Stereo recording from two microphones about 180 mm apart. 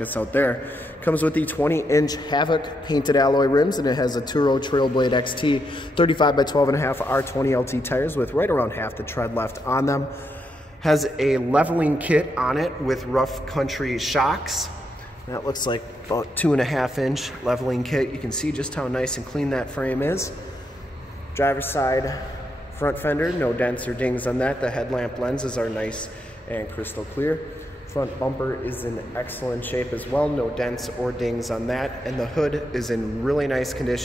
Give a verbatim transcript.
This out there comes with the twenty inch Havoc painted alloy rims, and it has a Turo Trailblade X T thirty-five by twelve and a half R twenty L T tires with right around half the tread left on them. Has a leveling kit on it with Rough Country shocks. That looks like about two and a half inch leveling kit. You can see just how nice and clean that frame is. Driver's side front fender, no dents or dings on that. The headlamp lenses are nice and crystal clear. Front bumper is in excellent shape as well, no dents or dings on that, and the hood is in really nice condition.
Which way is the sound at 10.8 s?
Centre (ahead or behind).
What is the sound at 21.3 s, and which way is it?
A man's voice, 15° left (ahead or behind).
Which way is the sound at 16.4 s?
Centre (ahead or behind).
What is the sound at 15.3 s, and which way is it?
A man's voice, 20° left (ahead or behind).